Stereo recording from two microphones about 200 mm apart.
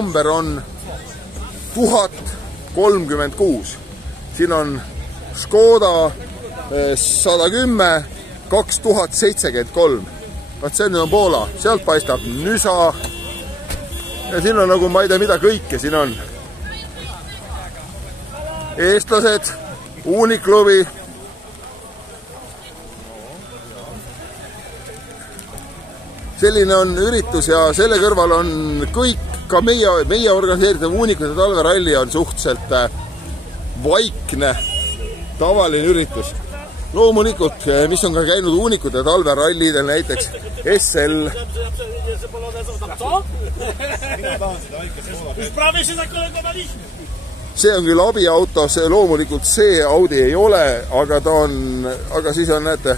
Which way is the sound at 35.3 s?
35° left (ahead or behind).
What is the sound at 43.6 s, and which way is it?
Speech, 30° left (ahead or behind).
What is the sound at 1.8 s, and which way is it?
Speech, 20° left (ahead or behind).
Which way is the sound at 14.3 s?
15° left (ahead or behind).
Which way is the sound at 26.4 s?
15° left (ahead or behind).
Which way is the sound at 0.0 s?
25° left (ahead or behind).